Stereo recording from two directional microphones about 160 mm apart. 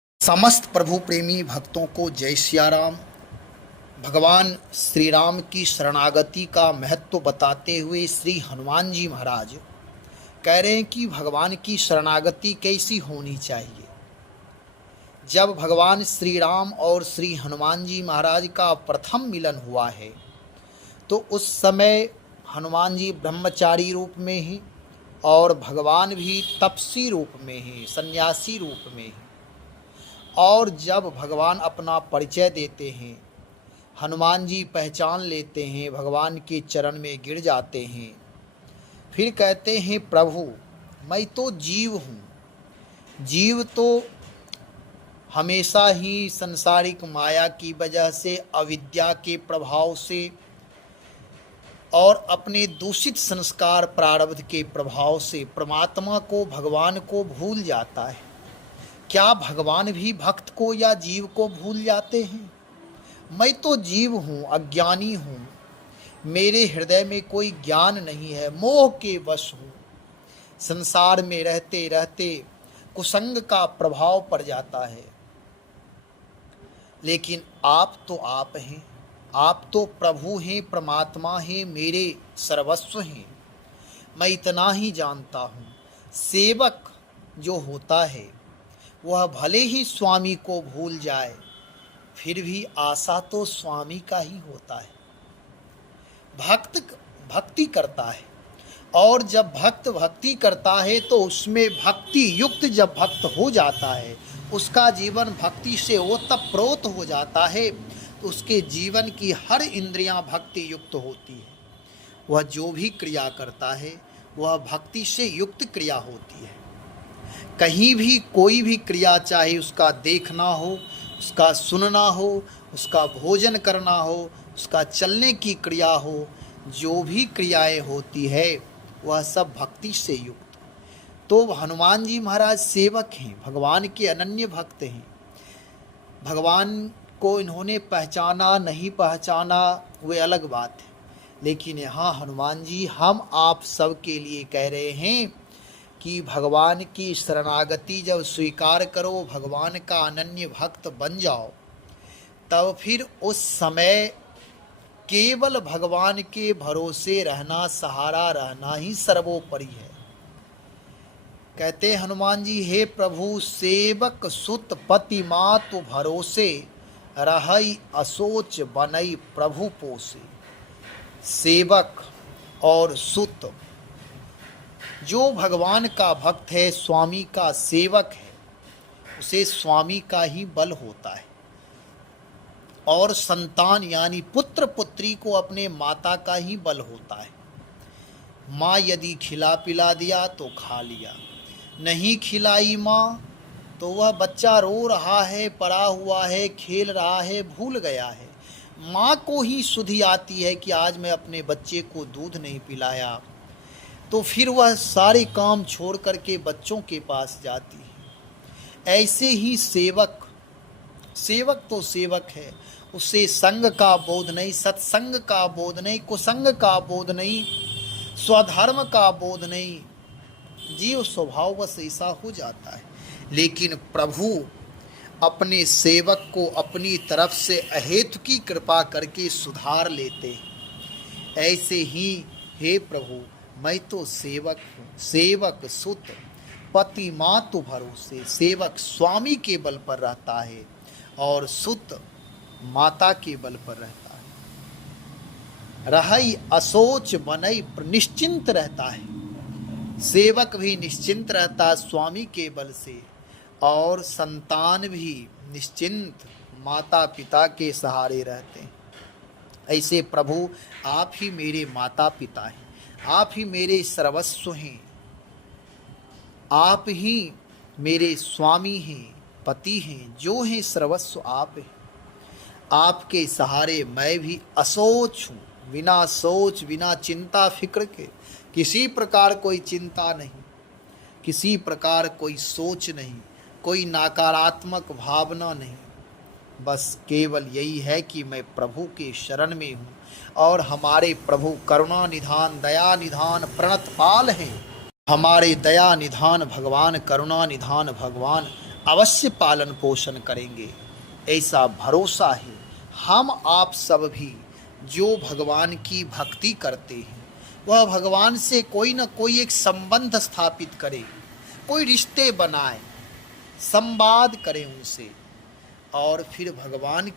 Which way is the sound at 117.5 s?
55° left (ahead or behind).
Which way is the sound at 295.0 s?
45° left (ahead or behind).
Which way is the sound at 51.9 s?
50° left (ahead or behind).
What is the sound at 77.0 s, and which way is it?
A man's voice, 45° left (ahead or behind).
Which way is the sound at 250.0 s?
55° left (ahead or behind).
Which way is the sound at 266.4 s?
60° left (ahead or behind).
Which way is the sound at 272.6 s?
55° left (ahead or behind).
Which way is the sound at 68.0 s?
45° left (ahead or behind).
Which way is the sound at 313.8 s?
40° left (ahead or behind).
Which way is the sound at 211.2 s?
45° left (ahead or behind).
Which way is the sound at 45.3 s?
40° left (ahead or behind).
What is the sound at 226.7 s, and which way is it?
Speech, 60° left (ahead or behind).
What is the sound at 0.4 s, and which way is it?
Speech, 5° right (ahead or behind).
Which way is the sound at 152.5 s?
50° left (ahead or behind).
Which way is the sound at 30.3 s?
35° left (ahead or behind).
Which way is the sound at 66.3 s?
45° left (ahead or behind).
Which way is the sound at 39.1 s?
45° left (ahead or behind).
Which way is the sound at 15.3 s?
40° left (ahead or behind).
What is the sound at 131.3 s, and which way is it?
A man's voice, 45° left (ahead or behind).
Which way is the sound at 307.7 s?
55° left (ahead or behind).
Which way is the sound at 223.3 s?
65° left (ahead or behind).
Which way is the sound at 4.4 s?
40° left (ahead or behind).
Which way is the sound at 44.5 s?
40° left (ahead or behind).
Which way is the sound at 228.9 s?
70° left (ahead or behind).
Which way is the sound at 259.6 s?
55° left (ahead or behind).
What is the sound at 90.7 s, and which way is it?
A man's voice, 40° left (ahead or behind).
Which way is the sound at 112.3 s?
55° left (ahead or behind).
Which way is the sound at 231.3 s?
60° left (ahead or behind).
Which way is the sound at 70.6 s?
45° left (ahead or behind).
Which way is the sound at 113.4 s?
55° left (ahead or behind).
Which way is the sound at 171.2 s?
45° left (ahead or behind).